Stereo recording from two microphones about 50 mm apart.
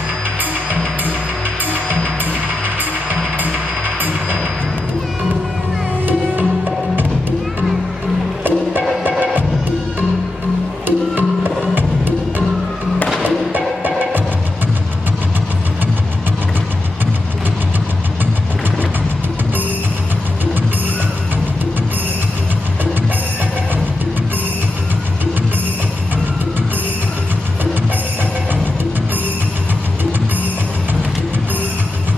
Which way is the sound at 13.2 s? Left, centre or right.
Right.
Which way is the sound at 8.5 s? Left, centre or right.
Right.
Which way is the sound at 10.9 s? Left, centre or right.
Right.